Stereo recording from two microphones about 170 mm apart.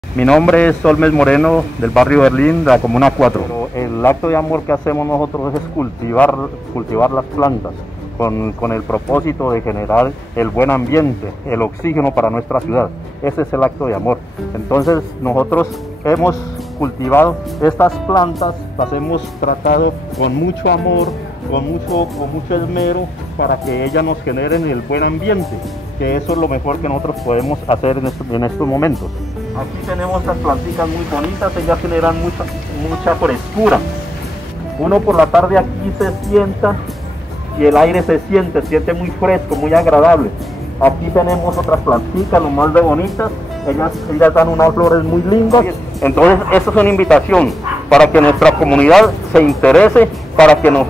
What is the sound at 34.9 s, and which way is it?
Speech, centre (ahead or behind).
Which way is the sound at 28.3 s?
20° left (ahead or behind).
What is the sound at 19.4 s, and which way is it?
Speech, 60° left (ahead or behind).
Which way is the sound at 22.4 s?
70° left (ahead or behind).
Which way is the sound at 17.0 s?
15° left (ahead or behind).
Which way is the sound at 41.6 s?
15° left (ahead or behind).